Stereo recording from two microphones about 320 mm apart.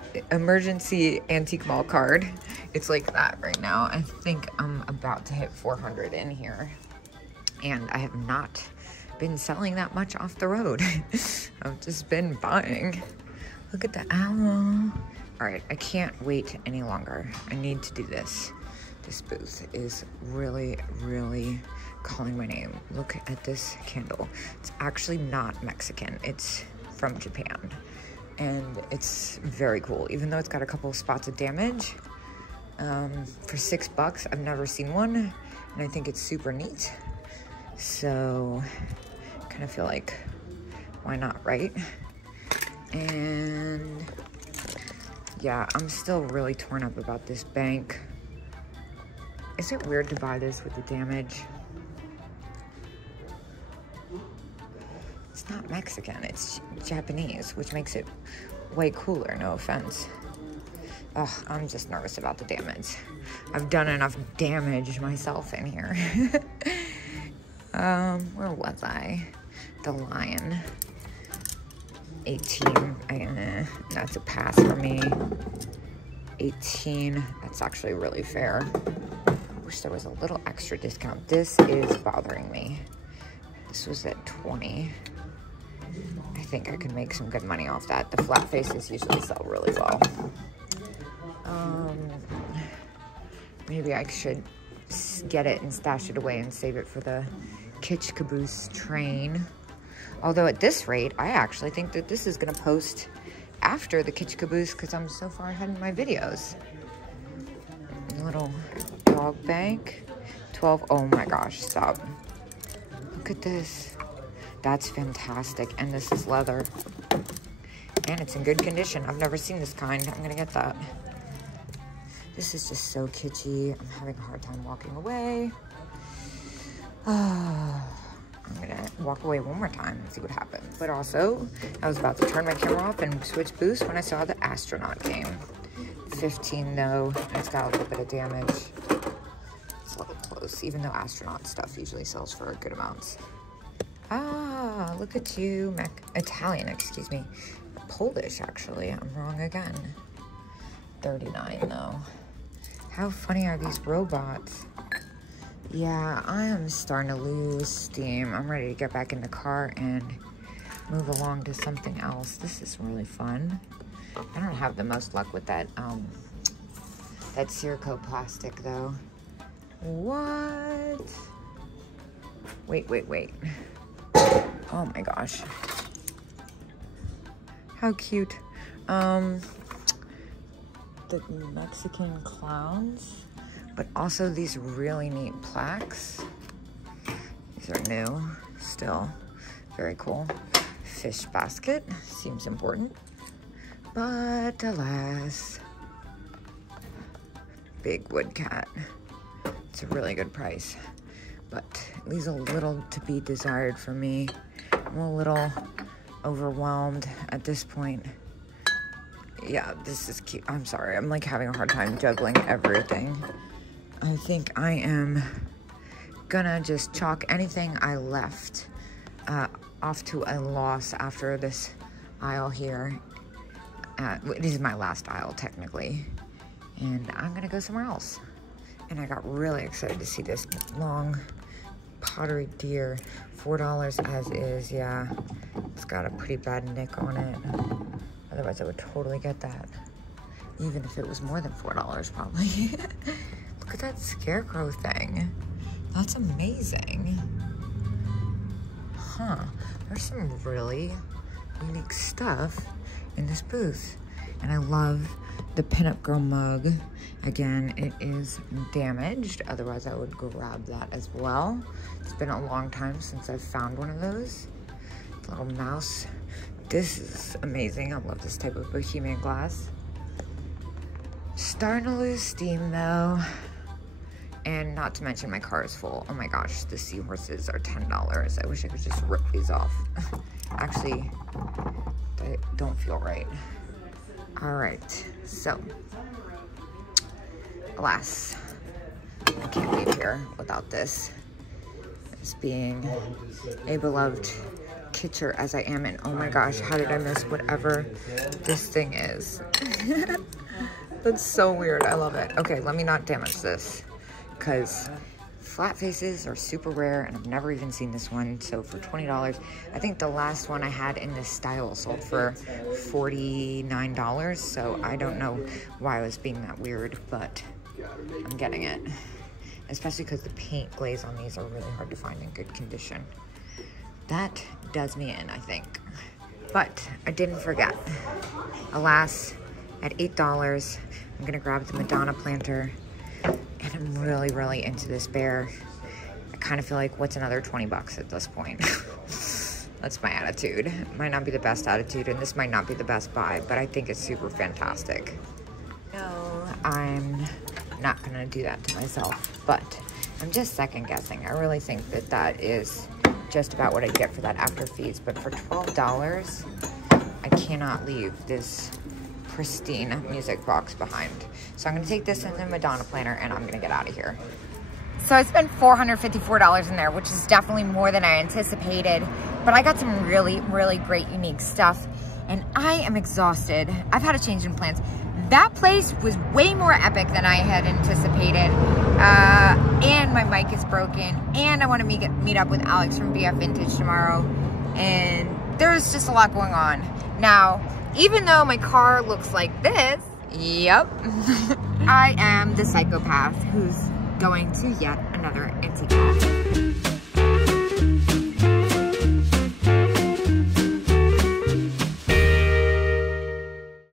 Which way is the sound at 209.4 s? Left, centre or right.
Centre.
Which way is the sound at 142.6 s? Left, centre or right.
Centre.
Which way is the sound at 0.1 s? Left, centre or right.
Centre.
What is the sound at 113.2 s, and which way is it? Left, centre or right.
A woman's voice, centre.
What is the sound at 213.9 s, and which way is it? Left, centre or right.
Speech, centre.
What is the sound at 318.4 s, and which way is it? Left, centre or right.
A woman's voice, centre.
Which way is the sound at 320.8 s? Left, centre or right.
Centre.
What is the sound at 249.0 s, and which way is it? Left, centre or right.
Speech, centre.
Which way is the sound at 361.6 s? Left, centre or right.
Centre.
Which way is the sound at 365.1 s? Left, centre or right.
Centre.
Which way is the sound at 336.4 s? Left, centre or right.
Centre.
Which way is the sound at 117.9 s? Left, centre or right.
Centre.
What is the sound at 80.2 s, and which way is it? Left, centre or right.
Speech, centre.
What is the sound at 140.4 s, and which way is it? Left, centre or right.
Speech, centre.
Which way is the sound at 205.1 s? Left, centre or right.
Centre.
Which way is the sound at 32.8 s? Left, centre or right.
Centre.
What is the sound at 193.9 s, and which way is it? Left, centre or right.
Speech, centre.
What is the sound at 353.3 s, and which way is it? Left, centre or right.
Speech, centre.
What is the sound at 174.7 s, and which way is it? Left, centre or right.
Speech, centre.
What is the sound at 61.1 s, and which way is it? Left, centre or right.
Speech, centre.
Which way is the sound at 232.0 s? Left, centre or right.
Centre.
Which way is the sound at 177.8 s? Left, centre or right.
Centre.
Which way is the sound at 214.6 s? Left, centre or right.
Centre.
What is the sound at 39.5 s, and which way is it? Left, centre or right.
Speech, centre.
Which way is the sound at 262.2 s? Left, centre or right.
Centre.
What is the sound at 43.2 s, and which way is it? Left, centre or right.
Speech, centre.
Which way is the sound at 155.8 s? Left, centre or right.
Centre.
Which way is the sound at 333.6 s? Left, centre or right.
Centre.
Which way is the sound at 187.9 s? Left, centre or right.
Centre.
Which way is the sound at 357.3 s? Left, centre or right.
Centre.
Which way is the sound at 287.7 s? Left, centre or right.
Centre.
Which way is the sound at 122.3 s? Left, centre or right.
Centre.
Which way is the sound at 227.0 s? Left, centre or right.
Centre.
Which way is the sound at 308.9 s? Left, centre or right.
Centre.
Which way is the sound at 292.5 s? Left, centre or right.
Left.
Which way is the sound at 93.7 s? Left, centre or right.
Centre.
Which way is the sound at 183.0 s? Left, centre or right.
Centre.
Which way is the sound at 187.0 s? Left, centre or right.
Centre.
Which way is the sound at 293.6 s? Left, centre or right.
Centre.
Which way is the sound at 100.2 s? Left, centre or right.
Centre.